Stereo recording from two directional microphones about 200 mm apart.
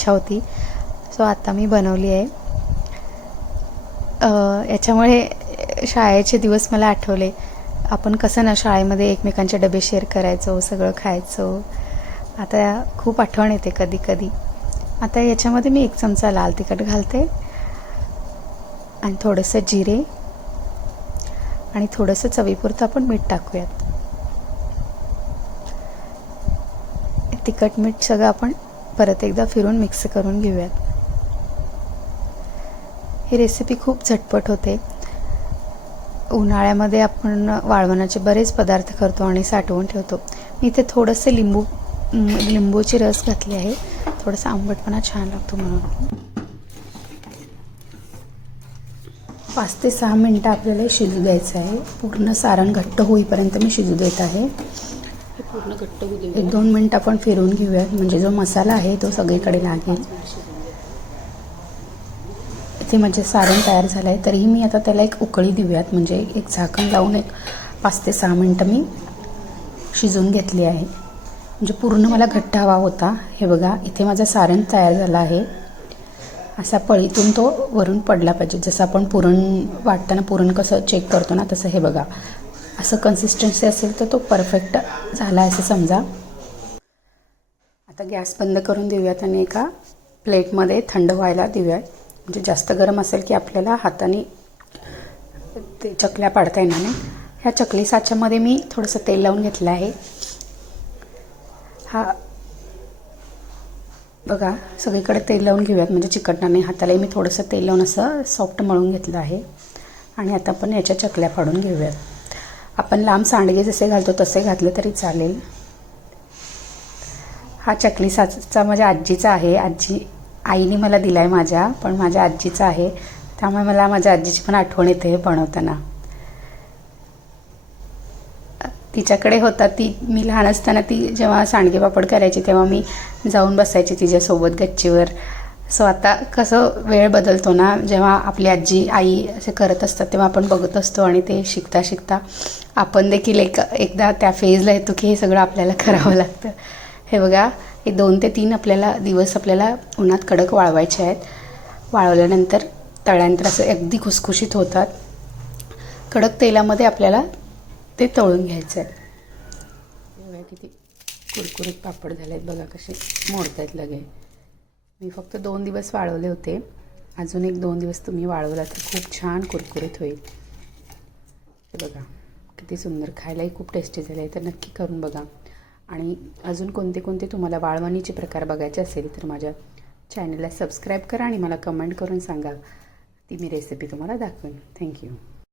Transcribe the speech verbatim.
इच्छा होती, सो आता मी बनवली आहे. याच्यामुळे शाळेचे दिवस मला आठवले. आपण कसं ना शाळेमध्ये एकमेकांचे डबे शेअर करायचो, सगळं खायचो. आता खूप आठवण येते कधी कधी. आता याच्यामध्ये मी एक चमचा लाल तिखट घालते आणि थोडंसं जिरे आणि थोडंसं चवीपुरतं आपण मीठ टाकूयात. तिखट मीठ सगळं आपण परत एकदा फिरून मिक्स करून घेऊयात. ही रेसिपी खूप झटपट होते. उन्हाळ्यामध्ये आपण वाळवणाचे बरेच पदार्थ करतो आणि साठवून ठेवतो. मी इथे थोडंसं लिंबू लिंबूची रस घातली आहे, थोडासा आंबटपणा छान लागतो म्हणून. पाच ते सहा मिनटं आपल्याला शिजू द्यायचं आहे. पूर्ण सारण घट्ट होईपर्यंत मी शिजू देत आहे. पूर्ण घट्ट होऊ दे. एक दोन मिनटं आपण फिरवून घेऊया, म्हणजे जो मसाला आहे तो सगळीकडे लागेल. इथे म्हणजे सारण तयार झालं आहे. तरीही मी आता त्याला एक उकळी देऊयात, म्हणजे एक झाकण लावून एक पाच ते सहा मिनटं मी शिजवून घेतली आहे. म्हणजे पूर्ण मला घट्ट हवा होता. हे बघा, इथे माझं सारण तयार झालं आहे. असा पळीतून तो वरून पडला पाहिजे. जसं आपण पुरण वाटताना पुरण कसं चेक करतो ना, तसं हे बघा असं कन्सिस्टन्सी असेल तर तो परफेक्ट झाला असं समजा. आता गॅस बंद करून देऊयात आणि एका प्लेटमध्ये थंड व्हायला देऊयात. म्हणजे जास्त गरम असेल की आपल्याला हाताने ते चकल्या पाडता येणार नाही. ह्या चकली साच्यामध्ये मी थोडंसं तेल लावून घेतलं आहे. हा बघा, सगळीकडे तेल लावून घेऊयात म्हणजे चिकटणार नाही. हातालाही मी थोडंसं तेल लावून असं सॉफ्ट मळून घेतलं आहे. आणि आता आपण याच्या चकल्या पाडून घेऊयात. आपण लांब सांडगे जसे घालतो तसे घातले तरी चालेल. हा चकली साचा माझ्या आजीचा आहे. आजी आईने मला दिला आहे माझ्या, पण माझ्या आजीचा आहे, त्यामुळे मला माझ्या आजीची पण आठवण येते हे बनवताना. तिच्याकडे होता, ती मी लहान असताना ती जेव्हा सांडगे पापड करायची तेव्हा मी जाऊन बसायची तिच्यासोबत गच्चीवर. सो आता कसं वेळ बदलतो ना, जेव्हा आपली आजी आई असे करत असतात तेव्हा आपण बघत असतो आणि ते शिकता शिकता आपण देखील एक एकदा त्या फेजला येतो की हे सगळं आपल्याला करावं लागतं. हे बघा, हे दोन ते तीन आपल्याला दिवस आपल्याला उन्हात कडक वाळवायचे आहेत. वाळवल्यानंतर तळल्यानंतर असं अगदी खुसखुशीत होतात. कडक तेलामध्ये आपल्याला ते तळून घ्यायचं आहे. किती कुरकुरीत पापड झाले आहेत बघा, कसे मोडत आहेत लगे. मी फक्त दोन दिवस वाळवले होते, अजून एक दोन दिवस तुम्ही वाळवला तर खूप छान कुरकुरीत होईल. हे बघा किती सुंदर, खायलाही खूप टेस्टी झाले. तर नक्की करून बघा. आणि अजून कोणते कोणते तुम्हाला वाळवणीचे प्रकार बघायचे असेल तर माझ्या चॅनलला सबस्क्राईब करा आणि मला कमेंट करून सांगा, ती मी रेसिपी तुम्हाला दाखवेन. थँक्यू.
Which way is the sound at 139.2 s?
5° left (ahead or behind).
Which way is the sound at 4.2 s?
5° left (ahead or behind).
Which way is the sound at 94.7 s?
10° left (ahead or behind).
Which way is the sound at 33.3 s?
5° left (ahead or behind).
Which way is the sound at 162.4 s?
25° right (ahead or behind).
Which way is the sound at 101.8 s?
10° left (ahead or behind).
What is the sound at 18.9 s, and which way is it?
A woman's voice, 5° left (ahead or behind).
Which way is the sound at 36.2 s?
5° left (ahead or behind).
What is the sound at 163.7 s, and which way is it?
A woman's voice, 20° right (ahead or behind).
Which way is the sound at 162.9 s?
Centre (ahead or behind).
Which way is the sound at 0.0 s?
5° left (ahead or behind).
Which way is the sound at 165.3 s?
20° right (ahead or behind).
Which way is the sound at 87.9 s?
10° left (ahead or behind).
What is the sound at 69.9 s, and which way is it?
Speech, 10° left (ahead or behind).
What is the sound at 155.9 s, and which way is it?
A woman's voice, 5° left (ahead or behind).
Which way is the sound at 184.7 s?
15° right (ahead or behind).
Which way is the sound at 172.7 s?
20° right (ahead or behind).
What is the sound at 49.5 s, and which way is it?
A woman's voice, 10° left (ahead or behind).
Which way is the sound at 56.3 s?
10° left (ahead or behind).